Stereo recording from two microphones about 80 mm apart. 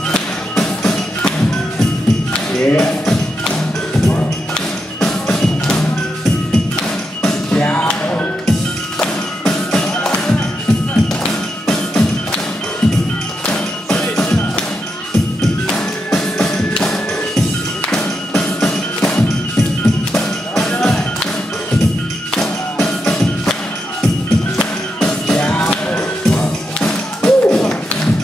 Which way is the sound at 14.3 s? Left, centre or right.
Centre.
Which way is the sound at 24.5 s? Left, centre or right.
Centre.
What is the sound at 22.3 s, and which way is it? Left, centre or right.
Music, centre.